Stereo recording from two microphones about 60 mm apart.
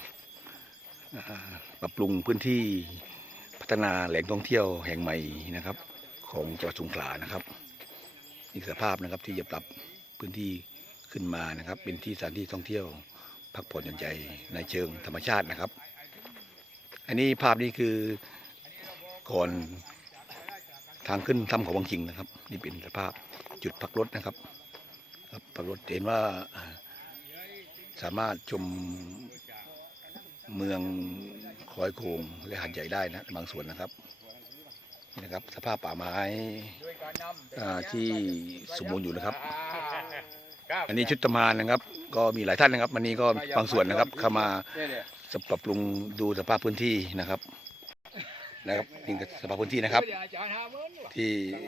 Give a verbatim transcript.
ปรับปรุงพื้นที่พัฒนาแหล่งท่องเที่ยวแห่งใหม่นะครับของจังหวัดสงขลานะครับอีกสภาพนะครับที่จะปรับพื้นที่ขึ้นมานะครับเป็นที่สถานที่ท่องเที่ยวพักผ่อนหย่อนใจในเชิงธรรมชาตินะครับอันนี้ภาพนี้คือก่อนทางขึ้นถ้ำเขาวังชิงนะครับนี่เป็นสภาพจุดพักรถนะครับพักรถเห็นว่าสามารถชมเมืองคอยโขงและหาดใหญ่ได้นะบางส่วนนะครับนี่นะครับสภาพป่าไม้ที่สมบูรณ์อยู่นะครับอันนี้ชุดทำงานนะครับก็มีหลายท่านนะครับวันนี้ก็บางส่วนนะครับเข้ามาจะปรับปรุงดูสภาพพื้นที่นะครับนะครับนี่คือสภาพพื้นที่นะครับที่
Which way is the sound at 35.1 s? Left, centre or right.
Centre.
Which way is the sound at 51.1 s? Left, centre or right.
Centre.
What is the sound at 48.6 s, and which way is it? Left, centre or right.
Speech, centre.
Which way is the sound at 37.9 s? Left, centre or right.
Centre.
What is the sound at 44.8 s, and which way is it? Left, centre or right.
Speech, right.